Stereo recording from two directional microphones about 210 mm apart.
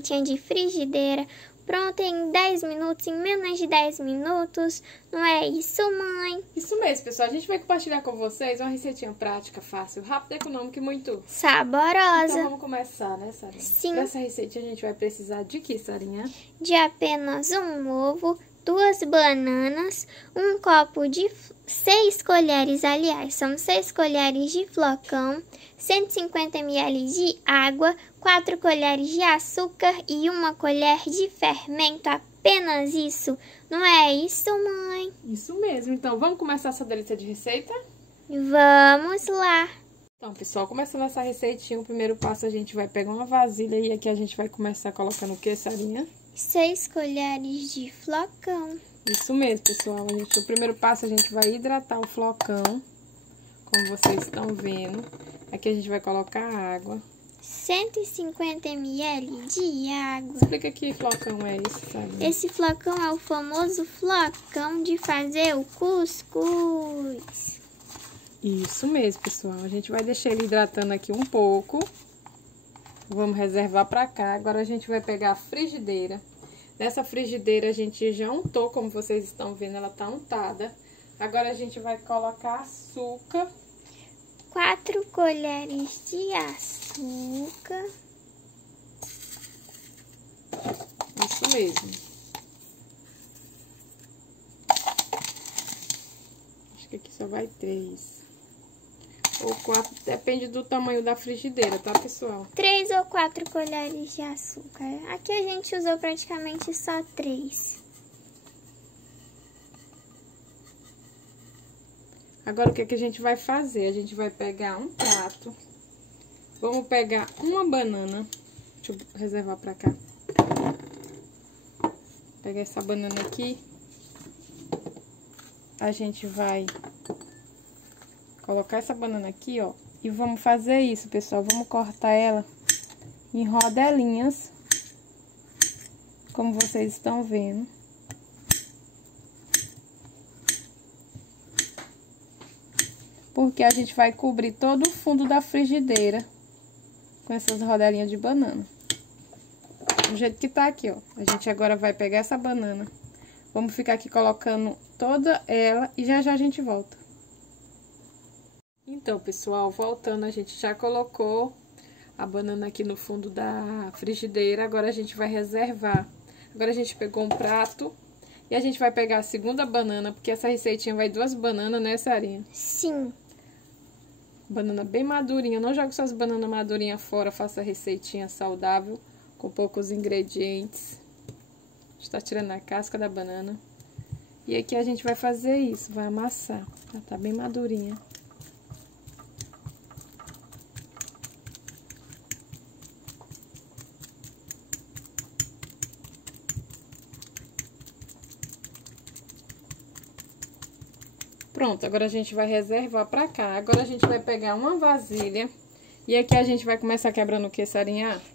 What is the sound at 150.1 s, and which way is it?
Speech, 40° left (ahead or behind).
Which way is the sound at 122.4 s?
45° left (ahead or behind).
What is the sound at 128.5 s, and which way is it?
A woman's voice, 45° left (ahead or behind).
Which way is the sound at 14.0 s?
45° left (ahead or behind).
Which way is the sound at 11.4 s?
Centre (ahead or behind).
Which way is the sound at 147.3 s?
35° left (ahead or behind).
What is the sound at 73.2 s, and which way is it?
A woman's voice, 40° left (ahead or behind).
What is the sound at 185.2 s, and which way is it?
A woman's voice, 40° left (ahead or behind).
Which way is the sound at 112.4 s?
40° left (ahead or behind).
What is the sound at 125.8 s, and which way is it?
A woman's voice, 40° left (ahead or behind).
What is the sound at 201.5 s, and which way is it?
Speech, 40° left (ahead or behind).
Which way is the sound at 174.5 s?
45° left (ahead or behind).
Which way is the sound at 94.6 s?
40° left (ahead or behind).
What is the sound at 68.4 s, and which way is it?
Speech, 40° left (ahead or behind).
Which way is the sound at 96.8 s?
40° left (ahead or behind).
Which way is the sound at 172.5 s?
5° right (ahead or behind).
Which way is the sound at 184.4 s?
45° left (ahead or behind).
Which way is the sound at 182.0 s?
45° left (ahead or behind).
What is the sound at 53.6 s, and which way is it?
Clink, 40° left (ahead or behind).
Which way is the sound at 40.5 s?
40° left (ahead or behind).